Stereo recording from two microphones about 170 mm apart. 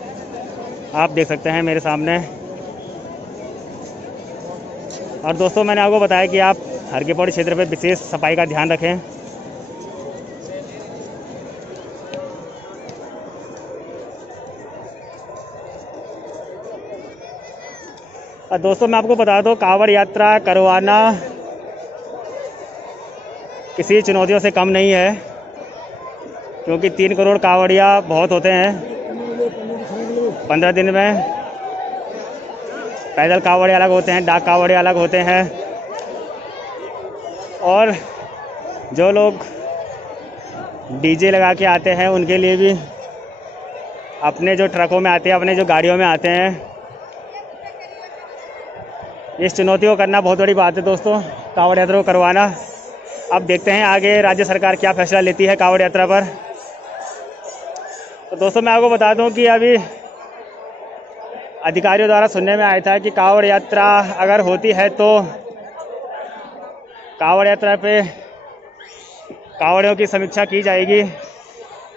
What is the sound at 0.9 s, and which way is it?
Speech, 5° right (ahead or behind).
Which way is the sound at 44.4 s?
10° right (ahead or behind).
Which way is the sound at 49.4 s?
20° right (ahead or behind).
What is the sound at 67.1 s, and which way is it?
A man's voice, 20° right (ahead or behind).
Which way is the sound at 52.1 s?
5° right (ahead or behind).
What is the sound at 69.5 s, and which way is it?
A man's voice, 15° right (ahead or behind).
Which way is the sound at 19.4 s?
10° right (ahead or behind).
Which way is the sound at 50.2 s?
20° right (ahead or behind).